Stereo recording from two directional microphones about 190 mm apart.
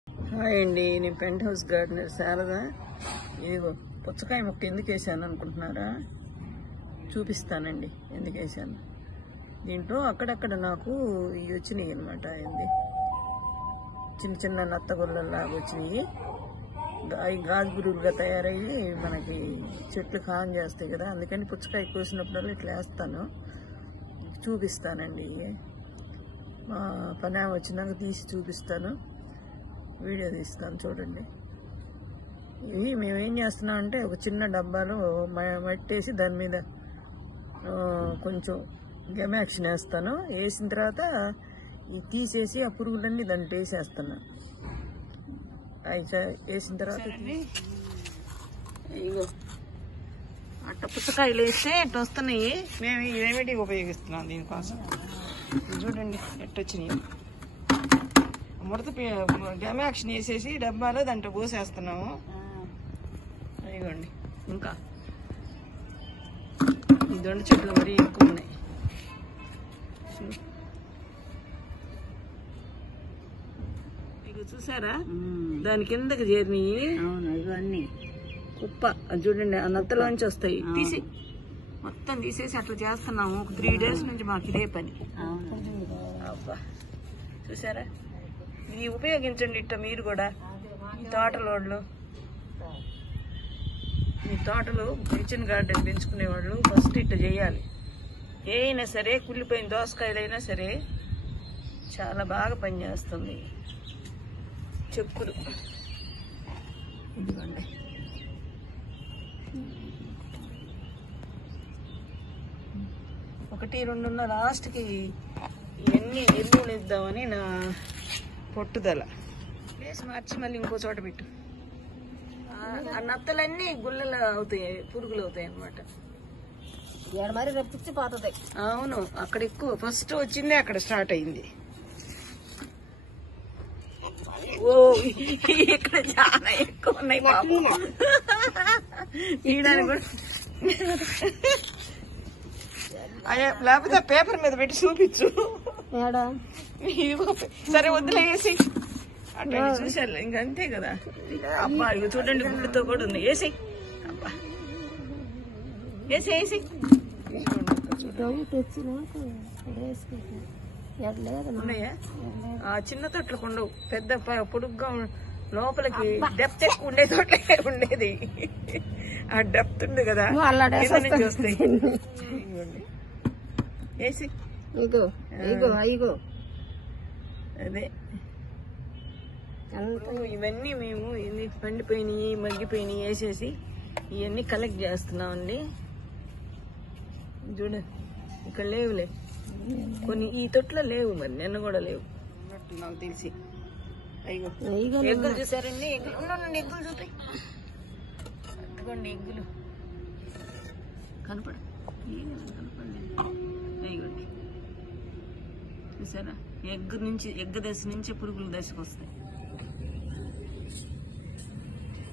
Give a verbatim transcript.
Hi అండి, నేను pent house gardener Sharada. ఇదిగో పుచ్చకాయ మొక్క ఎందుకు వేసాను అనుకుంటున్నారా? చూపిస్తానండి ఎందుకు వేసాను. దీంట్లో అక్కడక్కడ నాకు ఇవి వచ్చినాయి అనమాట. ఏంది చిన్న చిన్న నత్తగొల్లలాగా వచ్చినాయి. అవి గాజు బురుగులుగా తయారయ్యి మనకి చెట్లు హాని చేస్తాయి కదా, అందుకని పుచ్చకాయ కోసినప్పుడల్లా ఇట్లా వేస్తాను. చూపిస్తానండి. మా పని వచ్చినాక తీసి చూపిస్తాను, వీడియో తీస్తాను చూడండి. ఇవి మేమేం చేస్తున్నాం అంటే ఒక చిన్న డబ్బాలో మట్టేసి దాని మీద కొంచెం గెమాక్సిన్ వేస్తాను. వేసిన తర్వాత ఇది తీసేసి ఆ పురుగులన్నీ దాంట్లో వేసేస్తాను. అవి వేసిన తర్వాత ఇగో అట్ట పుచ్చకాయలు వేస్తే ఎట్ట వస్తున్నాయి. మేము ఈ రెమెడీ ఉపయోగిస్తున్నాం దీనికోసం. చూడండి ఎట్టొచ్చినాయి. ముడత గెమాక్సిన్ వేసేసి డబ్బాలో దాంట్లో పోసేస్తున్నాము. ఇదిగోండి. ఇంకా ఈ దొండ చెట్లు మరీ ఎక్కువ ఉన్నాయి. ఇక చూసారా, దాని కిందకి చేరినాయి. ఇవన్నీ కుప్ప చూడండి, ఆ నత్తలోంచి వస్తాయి. తీసి మొత్తం తీసేసి అట్లా చేస్తున్నాము. ఒక త్రీ డేస్ నుంచి మాకు ఇదే పని. అబ్బా చూసారా, ఇది ఉపయోగించండి ఇట్ట మీరు కూడా. మీ తోటలోళ్ళు, మీ తోటలో కిచెన్ గార్డెన్ పెంచుకునే వాళ్ళు ఫస్ట్ ఇట్ట చేయాలి. ఏ అయినా సరే, కుళ్ళిపోయిన దోసకాయలైనా సరే చాలా బాగా పనిచేస్తుంది. చెక్కులు ఇదిగోండి. ఒకటి రెండున్న లాస్ట్కి ఎన్ని ఎల్లులు ఇద్దామని నా పట్టుదల. ప్లేస్ మార్చి మళ్ళీ ఇంకో చోట పెట్టు. ఆ నత్తలన్నీ గుల్లలు అవుతాయి, పురుగులు అవుతాయి అన్నమాట. మరి రెప్పించి పోతుంది. అవును, అక్కడ ఎక్కువ ఫస్ట్ వచ్చిందే అక్కడ స్టార్ట్ అయింది. ఓ ఇక్కడ చాలా ఎక్కువ ఉన్నాయి పాపం. తీయడానికి కూడా లేకపోతే పేపర్ మీద పెట్టి చూపించు. సరే వద్దులే వేసి అట్లా చూసారు ఇంకంతే కదా. అబ్బా ఇవి చూడండి, గుళ్ళతో కూడా ఉంది. వేసి అబ్బా వేసి వేసి ఉన్నాయా? ఆ చిన్న తొట్లకు ఉండవు, పెద్ద పొడుగ్గా లోపలికి డెప్త్ ఎక్కువ ఉండే తోటలే ఉండేది. ఆ డెప్త్ ఉంది కదా, నుంచి వస్తాయి. వేసి ఇగో ఇగో ఇగో అదే ఇవన్నీ మేము ఎన్ని పండిపోయినాయి మగ్గిపోయినాయి వేసేసి ఇవన్నీ కలెక్ట్ చేస్తున్నామండి. చూడ ఇక్కడ లేవులే కొన్ని, ఈ తొట్లో లేవు, మరి నిన్న కూడా లేవు నాకు తెలిసి. అయ్యో ఎగ్గులు చూసారండి, ఎగ్గులు ఎగ్గులు చూపాయి. అట్టుకోండి ఎగ్గులు కనపడ కనపడలేదు. అయ్యండి చూసారా, ఎగ్గు నుంచి ఎగ్గు దశ నుంచి పురుగుల దశకు వస్తాయి.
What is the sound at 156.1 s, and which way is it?
A man's voice, 10° left (ahead or behind).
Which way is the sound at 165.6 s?
10° left (ahead or behind).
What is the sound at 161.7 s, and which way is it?
A man's voice, 15° left (ahead or behind).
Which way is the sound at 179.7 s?
15° right (ahead or behind).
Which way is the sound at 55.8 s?
Centre (ahead or behind).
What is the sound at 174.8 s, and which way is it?
Speech, 25° right (ahead or behind).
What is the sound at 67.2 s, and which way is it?
A woman's voice, 5° left (ahead or behind).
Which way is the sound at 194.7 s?
30° right (ahead or behind).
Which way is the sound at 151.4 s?
15° right (ahead or behind).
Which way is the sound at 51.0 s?
10° left (ahead or behind).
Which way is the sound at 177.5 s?
10° left (ahead or behind).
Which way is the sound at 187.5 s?
15° left (ahead or behind).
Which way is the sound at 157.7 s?
Centre (ahead or behind).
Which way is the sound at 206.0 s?
10° left (ahead or behind).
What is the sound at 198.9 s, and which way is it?
Speech, 5° left (ahead or behind).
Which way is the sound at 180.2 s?
15° left (ahead or behind).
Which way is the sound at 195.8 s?
Centre (ahead or behind).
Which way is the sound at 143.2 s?
Centre (ahead or behind).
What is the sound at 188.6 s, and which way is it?
Speech, 10° left (ahead or behind).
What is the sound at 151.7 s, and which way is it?
A man's voice, 10° left (ahead or behind).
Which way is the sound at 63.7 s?
Centre (ahead or behind).